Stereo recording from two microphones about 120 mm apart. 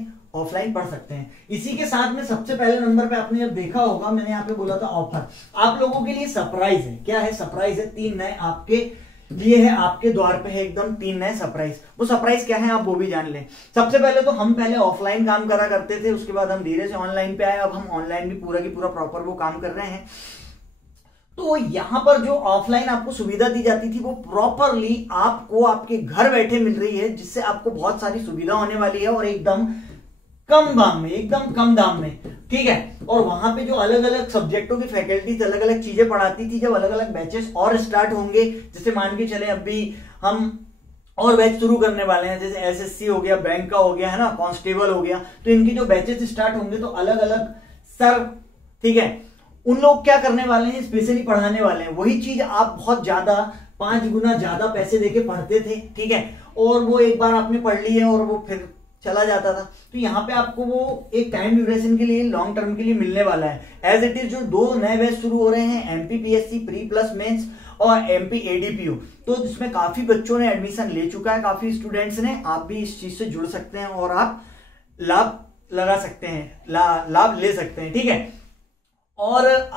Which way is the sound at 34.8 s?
30° left (ahead or behind).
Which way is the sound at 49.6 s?
5° left (ahead or behind).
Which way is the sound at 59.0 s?
35° left (ahead or behind).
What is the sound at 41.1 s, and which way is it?
A man's voice, 20° left (ahead or behind).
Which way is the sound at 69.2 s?
20° left (ahead or behind).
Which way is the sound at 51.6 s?
10° left (ahead or behind).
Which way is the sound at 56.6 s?
25° left (ahead or behind).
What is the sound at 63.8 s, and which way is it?
A man's voice, 20° left (ahead or behind).